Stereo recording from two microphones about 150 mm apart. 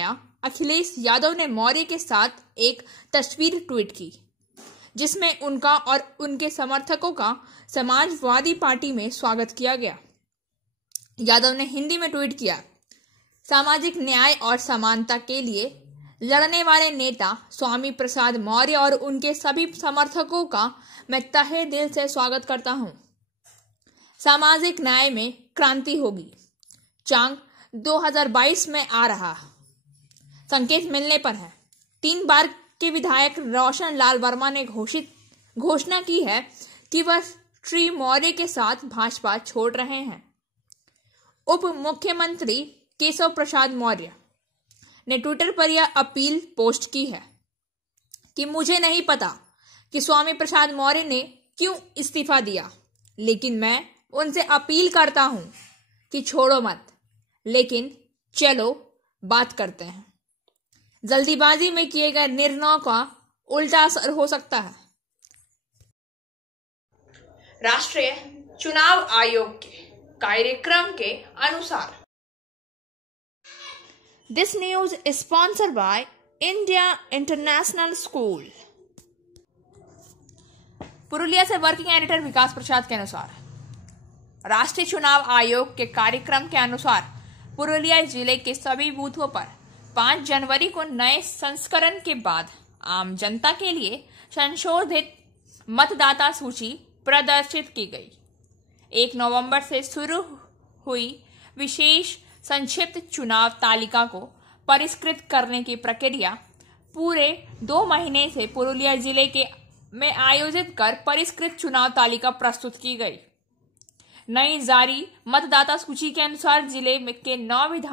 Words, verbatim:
अखिलेश यादव ने मौर्य के साथ एक तस्वीर ट्वीट की जिसमें उनका और उनके समर्थकों का समाजवादी पार्टी में स्वागत किया गया। यादव ने हिंदी में ट्वीट किया, सामाजिक न्याय और समानता के लिए लड़ने वाले नेता स्वामी प्रसाद मौर्य और उनके सभी समर्थकों का मैं तहे दिल से स्वागत करता हूं। सामाजिक न्याय में क्रांति होगी। चांग दो हज़ार बाईस में आ रहा संकेत मिलने पर है। तीन बार के विधायक रोशन लाल वर्मा ने घोषित घोषणा की है कि वह श्री मौर्य के साथ भाजपा छोड़ रहे हैं। उप मुख्यमंत्री केशव प्रसाद मौर्य ने ट्विटर पर यह अपील पोस्ट की है कि मुझे नहीं पता कि स्वामी प्रसाद मौर्य ने क्यों इस्तीफा दिया, लेकिन मैं उनसे अपील करता हूं कि छोड़ो मत, लेकिन चलो बात करते हैं। जल्दीबाजी में किए गए निर्णयों का उल्टा असर हो सकता है। राष्ट्रीय चुनाव आयोग के कार्यक्रम के अनुसार this news is sponsored by India international school. Purulia से वर्किंग एडिटर विकास प्रसाद के अनुसार राष्ट्रीय चुनाव आयोग के कार्यक्रम के अनुसार पुरुलिया जिले के सभी बूथों पर पाँच जनवरी को नए संस्करण के बाद आम जनता के लिए संशोधित मतदाता सूची प्रदर्शित की गई। एक नवंबर से शुरू हुई विशेष संक्षिप्त चुनाव तालिका को परिष्कृत करने की प्रक्रिया पूरे दो महीने से पुरुलिया जिले के में आयोजित कर परिष्कृत चुनाव तालिका प्रस्तुत की गई। नई जारी मतदाता सूची के अनुसार जिले के नौ विधान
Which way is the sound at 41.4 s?
25° right (ahead or behind).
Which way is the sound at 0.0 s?
35° right (ahead or behind).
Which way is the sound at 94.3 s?
30° right (ahead or behind).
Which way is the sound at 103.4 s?
35° right (ahead or behind).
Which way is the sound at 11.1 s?
25° right (ahead or behind).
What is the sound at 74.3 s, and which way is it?
A woman's voice, 55° right (ahead or behind).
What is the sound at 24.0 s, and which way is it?
A woman's voice, 30° right (ahead or behind).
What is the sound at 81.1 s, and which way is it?
A woman's voice, 25° right (ahead or behind).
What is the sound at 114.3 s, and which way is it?
A woman's voice, 35° right (ahead or behind).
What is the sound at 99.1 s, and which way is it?
A woman's voice, 25° right (ahead or behind).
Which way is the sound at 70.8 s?
Centre (ahead or behind).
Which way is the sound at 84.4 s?
25° right (ahead or behind).